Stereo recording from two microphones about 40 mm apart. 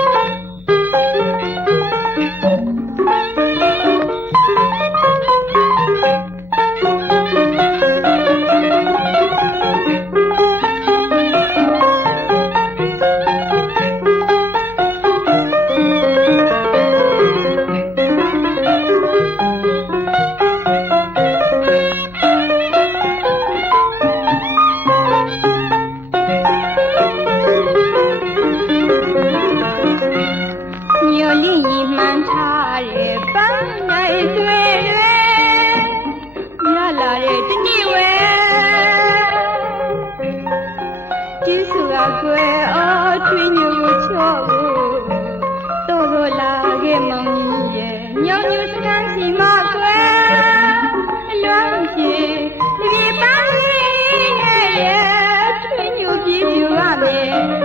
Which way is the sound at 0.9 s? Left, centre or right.
Right.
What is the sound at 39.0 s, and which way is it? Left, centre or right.
Music, right.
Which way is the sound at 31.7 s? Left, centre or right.
Right.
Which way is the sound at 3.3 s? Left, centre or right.
Right.